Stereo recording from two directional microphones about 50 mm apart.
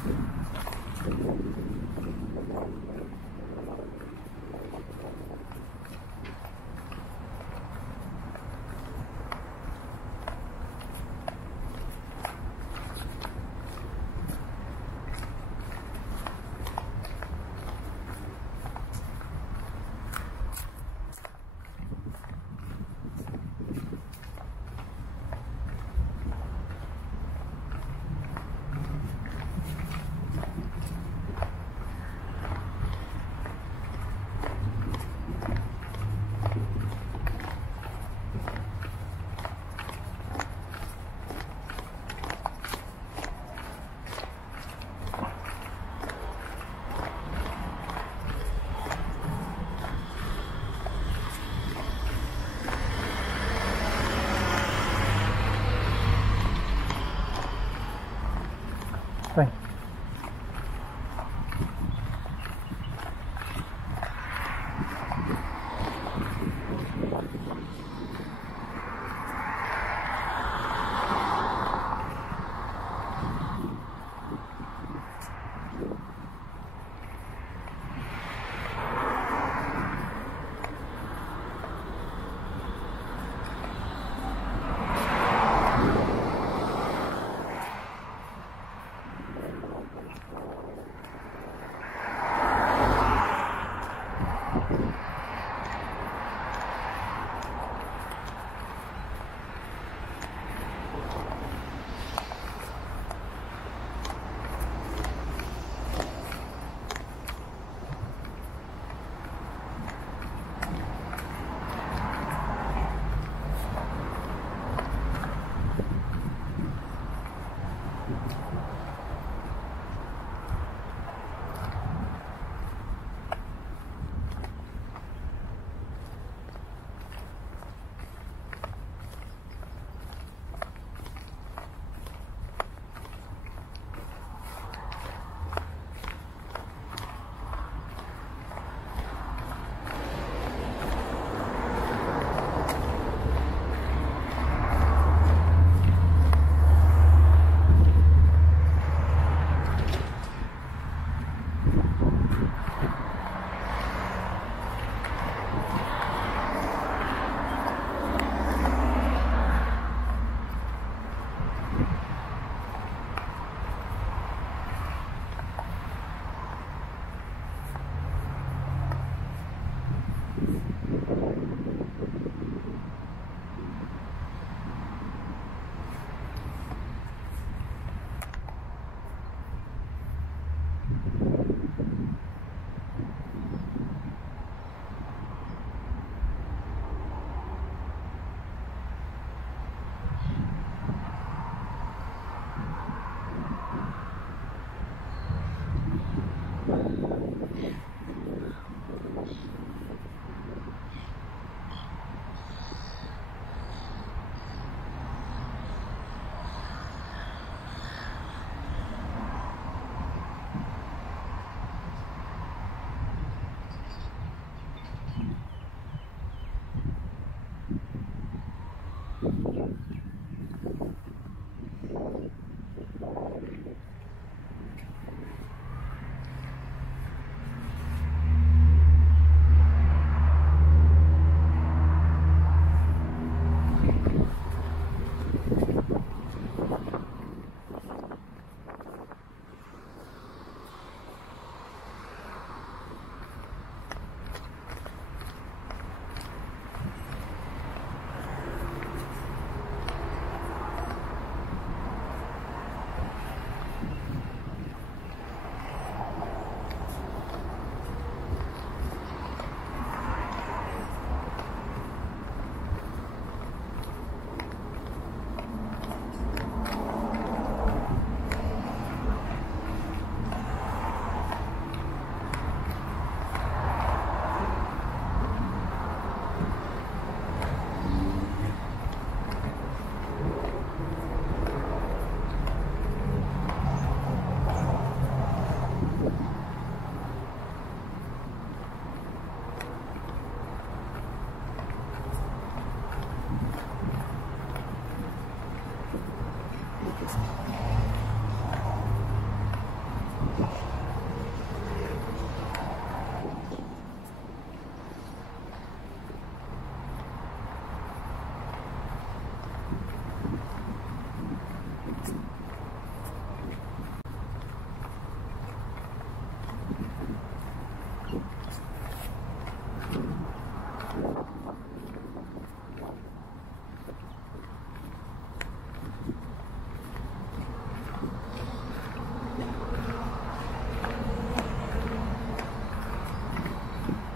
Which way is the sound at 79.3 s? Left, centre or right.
Centre.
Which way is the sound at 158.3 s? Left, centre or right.
Centre.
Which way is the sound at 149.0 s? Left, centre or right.
Centre.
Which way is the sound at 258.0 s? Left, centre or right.
Centre.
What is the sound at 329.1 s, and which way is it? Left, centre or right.
Boat, centre.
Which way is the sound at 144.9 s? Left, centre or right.
Centre.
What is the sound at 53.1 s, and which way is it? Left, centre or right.
Vehicle, centre.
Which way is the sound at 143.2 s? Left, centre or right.
Centre.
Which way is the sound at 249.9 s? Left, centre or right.
Centre.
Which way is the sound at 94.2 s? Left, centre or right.
Centre.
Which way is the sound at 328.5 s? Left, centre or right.
Centre.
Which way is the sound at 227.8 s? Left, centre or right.
Centre.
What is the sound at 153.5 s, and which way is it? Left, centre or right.
Vehicle, centre.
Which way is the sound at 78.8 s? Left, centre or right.
Left.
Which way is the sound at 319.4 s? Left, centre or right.
Left.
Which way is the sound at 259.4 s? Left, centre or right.
Centre.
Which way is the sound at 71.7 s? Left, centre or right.
Centre.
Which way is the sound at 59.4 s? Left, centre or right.
Right.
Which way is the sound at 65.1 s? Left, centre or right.
Centre.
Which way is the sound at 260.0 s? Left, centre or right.
Centre.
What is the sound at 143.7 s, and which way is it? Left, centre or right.
Vehicle, left.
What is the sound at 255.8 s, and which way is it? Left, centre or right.
Vehicle, right.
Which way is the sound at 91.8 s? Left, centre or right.
Left.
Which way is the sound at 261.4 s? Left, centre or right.
Centre.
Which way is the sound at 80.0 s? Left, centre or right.
Left.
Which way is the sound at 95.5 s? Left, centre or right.
Centre.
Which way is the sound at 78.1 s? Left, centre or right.
Centre.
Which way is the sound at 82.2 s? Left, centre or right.
Centre.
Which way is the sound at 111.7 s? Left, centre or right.
Centre.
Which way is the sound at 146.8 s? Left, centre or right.
Centre.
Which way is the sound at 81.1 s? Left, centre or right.
Left.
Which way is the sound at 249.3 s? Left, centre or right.
Centre.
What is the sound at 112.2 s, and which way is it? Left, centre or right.
Vehicle, centre.